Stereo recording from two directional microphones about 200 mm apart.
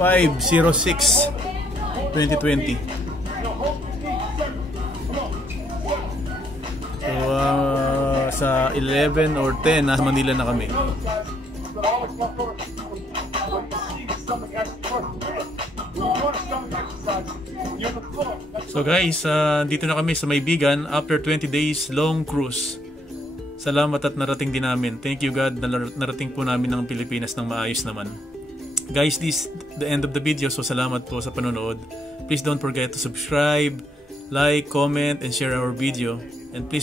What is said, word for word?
five oh six twenty twenty. So uh, sa eleven or ten nasa Manila na kami. So guys, uh, dito na kami sa Maybigan after twenty days long cruise. Salamat at narating din namin. Thank you God na narating po namin ng Pilipinas ng maayos naman. Guys, this is the end of the video. So salamat po sa panonood. Please don't forget to subscribe, like, comment, and share our video. And please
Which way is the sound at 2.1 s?
15° left (ahead or behind).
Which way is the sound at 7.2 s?
Centre (ahead or behind).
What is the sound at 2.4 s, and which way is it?
Speech, 5° left (ahead or behind).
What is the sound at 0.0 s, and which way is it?
Speech, 5° left (ahead or behind).